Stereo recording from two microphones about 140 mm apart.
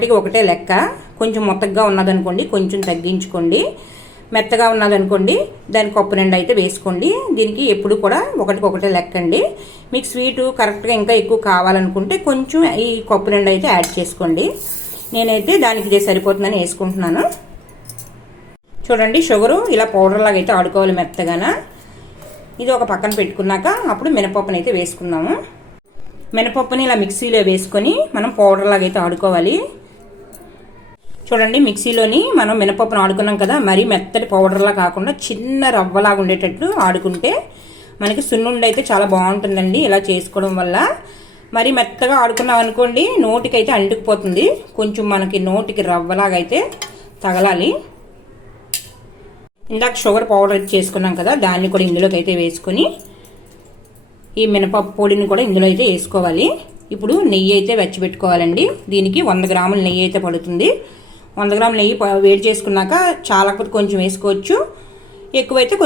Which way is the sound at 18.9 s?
25° left (ahead or behind).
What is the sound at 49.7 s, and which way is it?
A woman's voice, 30° left (ahead or behind).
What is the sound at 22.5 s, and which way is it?
A woman's voice, 25° left (ahead or behind).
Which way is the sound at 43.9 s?
30° left (ahead or behind).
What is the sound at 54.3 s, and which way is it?
A woman's voice, 30° left (ahead or behind).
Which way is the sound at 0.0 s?
20° left (ahead or behind).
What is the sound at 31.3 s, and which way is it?
A woman's voice, 30° left (ahead or behind).